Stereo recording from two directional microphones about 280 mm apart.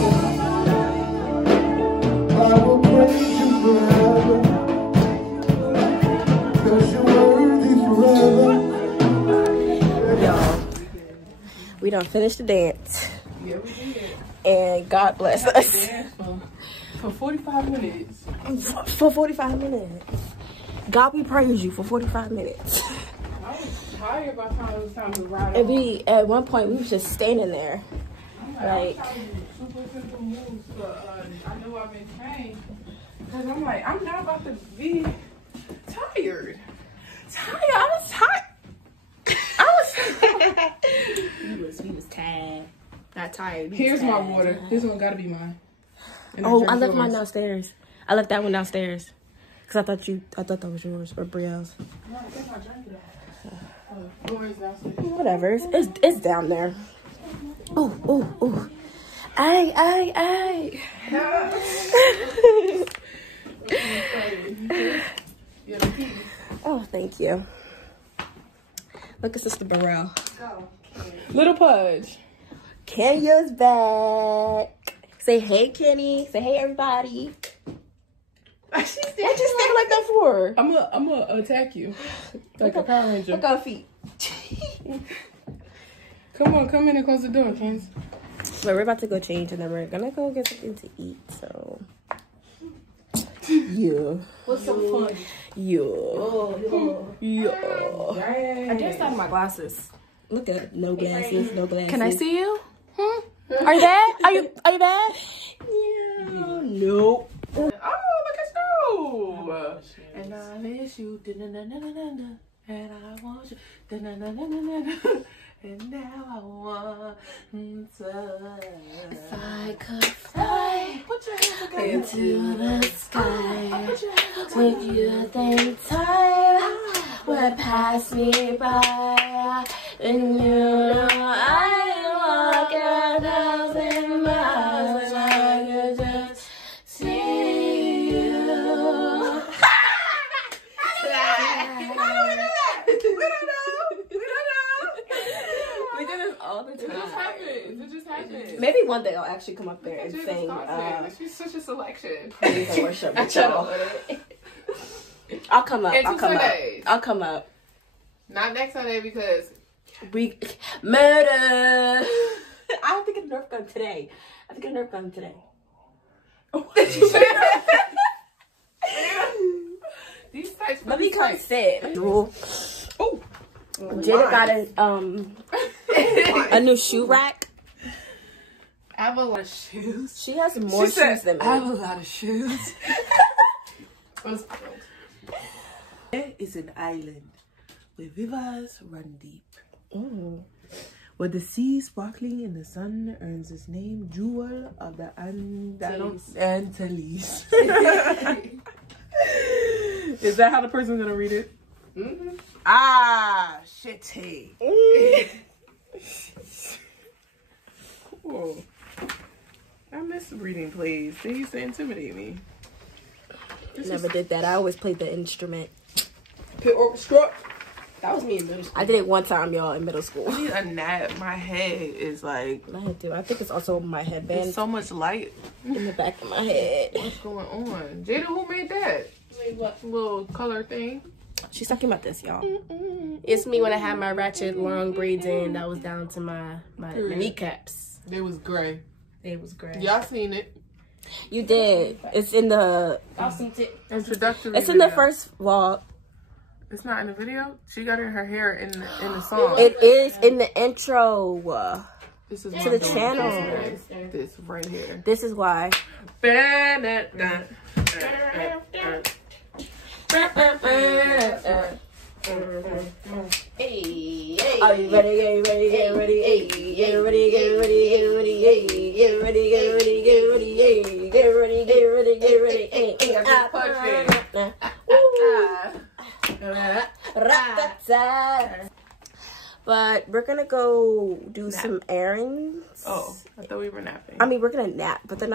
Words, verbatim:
We done finished the dance. Yeah, we did. And God bless us. For, for forty-five minutes. For, for forty-five minutes. God, we praise you for forty-five minutes. I was tired by the time it was time to ride. And we, at one point, we was just standing there. Like, like super simple moves for, uh, I know I've been trained. Because I'm like, I'm not about to be tired. Tired? I was tired. I was he was he was tired. Not tired. Here's tired. My water. This one gotta be mine. And oh, I left yours. Mine downstairs. I left that one downstairs. Cause I thought you I thought that was yours or Brielle's. No, I think I drank it all. Uh, downstairs. Whatever. It's, it's it's down there. Oh, oh, oh. Ay, ay, ay. Oh, thank you. Look at Sister Burrell. Oh, okay. Little Pudge. Kenya's back. Say hey, Kenny. Say hey, everybody. What you standing like that for? I'm gonna I'm gonna attack you like look a Power Ranger. Look on feet. Come on, come in and close the door, Kens. But we're about to go change and then we're gonna go get something to eat. So yeah. What's so fun? Yeah. Oh, yeah. I just had my glasses. Look at no glasses, no glasses. Can I see you? Hmm? Are you there? Are you are you there? Yeah. Nope. Oh, look at you. And I miss you. And I want you. And now I want to. If I could fly into the sky with you, think time would pass me by. And you know I walk a thousand miles and I could just see you. All the time. It just happens. It just happens. Maybe one day I'll actually come up there and sing. Uh, She's such a selection. Praise and worship with y'all. I'll come up. I'll come up. I'll come up. Not next Sunday because we murder. I have to get a Nerf gun today. I have to get a Nerf gun today. These types. Let me come sit. Oh. Jenna got a um a new shoe rack. I have a lot of shoes. She has more she shoes said, than me. I have a lot of shoes. There is an island where rivers run deep. Oh. Where the sea sparkling in the sun earns its name, Jewel of the Antilles. Antilles. Is that how the person's gonna read it? Mm-hmm. Ah, shitty. Whoa. I miss reading plays. They used to intimidate me. This Never is... did that. I always played the instrument. Pit orchestra. That was me in middle school. I did it one time, y'all, in middle school. I need a nap. My head is like... My head, too. I think it's also my headband. There's so much light in the back of my head. What's going on? Jada, who made that? Made what? Little color thing? She's talking about this, y'all. It's me when I had my ratchet long braids in. That was down to my, my, my kneecaps. They was gray. They was gray. Y'all seen it. You did. It's in the... Y'all seen it. Introductory It's in video. The first vlog. It's not in the video? She got in her hair in the, in the song. It is in the intro. This is to the channel. This right here. This is why. Hey, hey. Are you ready? Get ready, get ready, hey. Get ready, get ready, get ready, hey. Get ready, get ready, get ready, hey. Get ready, get ready, get ready, hey. I punch it. But we're gonna go do nap. some errands. Oh, I thought we were napping. I mean, we're gonna nap, but then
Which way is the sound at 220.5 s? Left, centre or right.
Centre.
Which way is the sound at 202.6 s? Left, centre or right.
Centre.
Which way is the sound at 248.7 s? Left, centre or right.
Centre.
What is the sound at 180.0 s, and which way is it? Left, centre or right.
A woman's voice, centre.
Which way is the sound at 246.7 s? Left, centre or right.
Centre.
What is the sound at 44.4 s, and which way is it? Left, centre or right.
A woman's voice, centre.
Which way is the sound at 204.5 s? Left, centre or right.
Right.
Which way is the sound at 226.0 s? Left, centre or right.
Centre.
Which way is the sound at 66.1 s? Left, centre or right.
Centre.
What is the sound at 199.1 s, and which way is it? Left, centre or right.
Gasp, centre.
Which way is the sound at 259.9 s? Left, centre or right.
Centre.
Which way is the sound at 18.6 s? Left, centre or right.
Centre.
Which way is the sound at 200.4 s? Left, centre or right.
Centre.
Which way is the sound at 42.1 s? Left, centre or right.
Right.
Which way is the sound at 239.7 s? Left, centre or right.
Centre.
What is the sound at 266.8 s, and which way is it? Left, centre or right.
Female singing, right.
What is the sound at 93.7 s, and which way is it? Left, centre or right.
Speech, centre.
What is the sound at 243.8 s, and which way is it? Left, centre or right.
A woman's voice, centre.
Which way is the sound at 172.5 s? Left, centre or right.
Right.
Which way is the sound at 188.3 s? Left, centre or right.
Centre.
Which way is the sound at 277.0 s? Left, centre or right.
Right.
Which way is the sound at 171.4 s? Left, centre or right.
Centre.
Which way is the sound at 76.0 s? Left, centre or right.
Centre.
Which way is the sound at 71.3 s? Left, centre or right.
Right.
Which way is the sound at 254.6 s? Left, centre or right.
Centre.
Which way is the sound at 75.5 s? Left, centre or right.
Left.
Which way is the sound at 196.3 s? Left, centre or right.
Centre.